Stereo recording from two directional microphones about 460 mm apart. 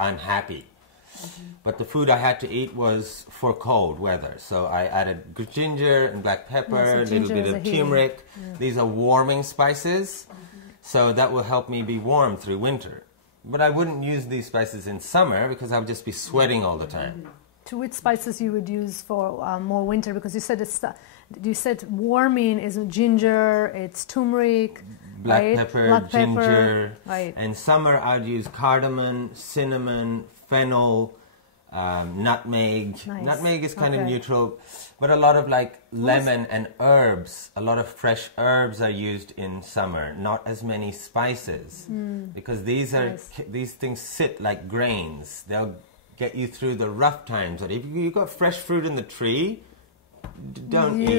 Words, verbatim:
I'm happy. Mm-hmm. But the food I had to eat was for cold weather. So I added ginger and black pepper, a little bit of turmeric. Yeah. These are warming spices. Mm-hmm. So that will help me be warm through winter. But I wouldn't use these spices in summer because I would just be sweating all the time. Mm-hmm. So which spices you would use for um, more winter? Because you said it's, uh, you said warming is ginger, it's turmeric, black right? pepper, black ginger. Pepper, right. And summer I'd use cardamom, cinnamon, fennel, um, nutmeg. Nice. Nutmeg is kind okay. of neutral, but a lot of like lemon and herbs. A lot of fresh herbs are used in summer. Not as many spices mm. because these are nice. these things sit like grains. They'll get you through the rough times. But if you've got fresh fruit in the tree, don't yeah. eat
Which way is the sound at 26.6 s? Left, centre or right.
Right.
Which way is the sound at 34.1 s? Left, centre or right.
Right.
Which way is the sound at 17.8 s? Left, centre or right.
Left.